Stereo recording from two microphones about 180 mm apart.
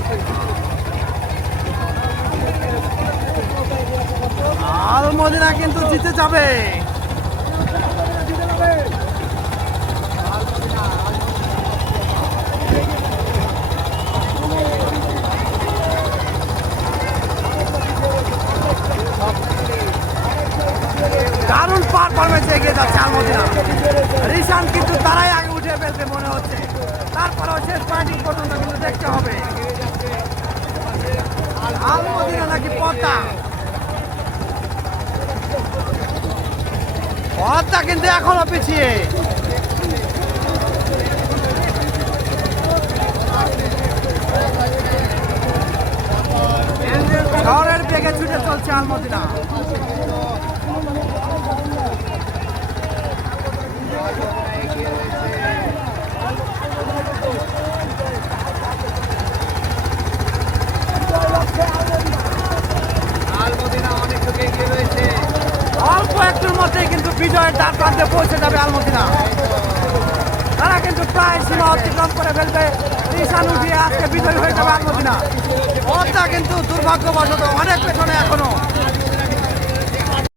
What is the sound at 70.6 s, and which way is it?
Speech, 10° right (ahead or behind).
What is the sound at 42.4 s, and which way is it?
Vehicle, 75° left (ahead or behind).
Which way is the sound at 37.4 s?
Centre (ahead or behind).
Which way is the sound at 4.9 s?
10° right (ahead or behind).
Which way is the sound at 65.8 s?
10° right (ahead or behind).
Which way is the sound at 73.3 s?
10° right (ahead or behind).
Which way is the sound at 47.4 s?
10° right (ahead or behind).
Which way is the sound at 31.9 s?
15° right (ahead or behind).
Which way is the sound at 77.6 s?
Centre (ahead or behind).